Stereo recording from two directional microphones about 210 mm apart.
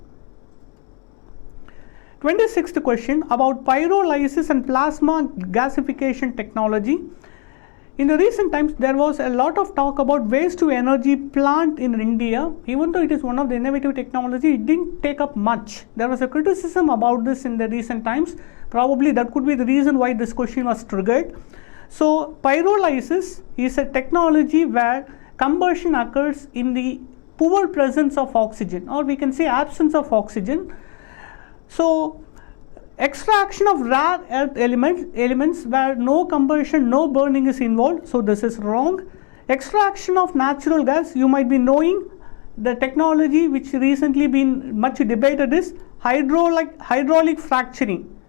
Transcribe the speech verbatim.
twenty-sixth question about pyrolysis and plasma gasification technology. In the recent times, there was a lot of talk about waste to energy plant in India. Even though it is one of the innovative technology, it didn't take up much. There was a criticism about this in the recent times. Probably that could be the reason why this question was triggered. So pyrolysis is a technology where combustion occurs in the poor presence of oxygen, or we can say absence of oxygen. So extraction of rare earth elements, elements where no combustion, no burning is involved. So this is wrong. Extraction of natural gas, you might be knowing the technology which recently been much debated is hydraulic, hydraulic fracturing.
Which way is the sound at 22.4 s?
15° left (ahead or behind).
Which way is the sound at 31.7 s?
10° left (ahead or behind).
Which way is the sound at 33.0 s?
10° left (ahead or behind).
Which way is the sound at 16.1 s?
15° left (ahead or behind).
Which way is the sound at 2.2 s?
15° left (ahead or behind).